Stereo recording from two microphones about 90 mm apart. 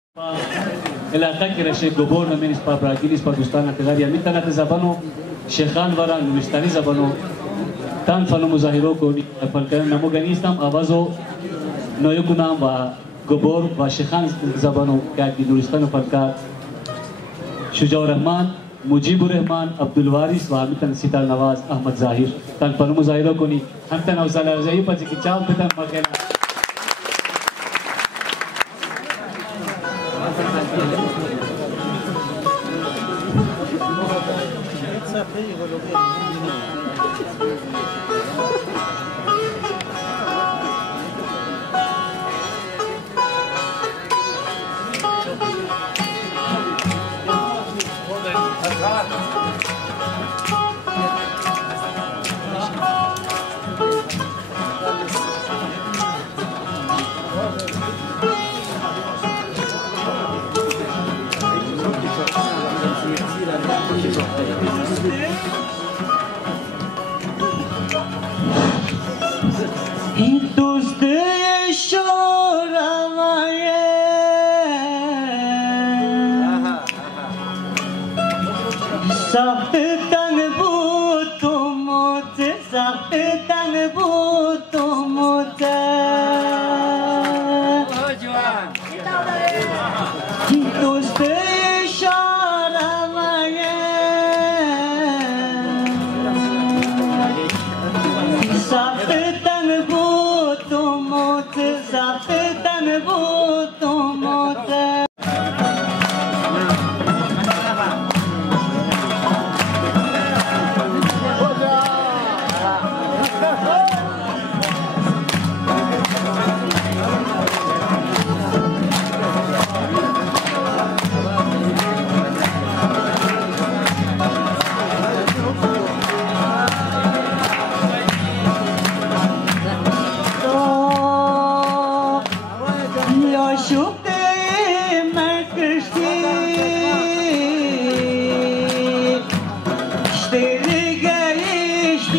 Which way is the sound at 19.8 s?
40° left (ahead or behind).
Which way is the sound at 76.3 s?
55° left (ahead or behind).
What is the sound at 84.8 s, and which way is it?
Music, 40° left (ahead or behind).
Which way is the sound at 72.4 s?
20° left (ahead or behind).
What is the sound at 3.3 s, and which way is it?
Speech, 40° left (ahead or behind).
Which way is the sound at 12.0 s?
35° left (ahead or behind).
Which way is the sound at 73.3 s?
55° left (ahead or behind).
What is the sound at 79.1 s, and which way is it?
Music, 20° left (ahead or behind).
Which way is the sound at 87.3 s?
40° left (ahead or behind).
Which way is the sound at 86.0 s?
55° left (ahead or behind).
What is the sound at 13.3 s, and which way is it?
A man's voice, 55° left (ahead or behind).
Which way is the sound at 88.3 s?
55° left (ahead or behind).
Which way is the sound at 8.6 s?
40° left (ahead or behind).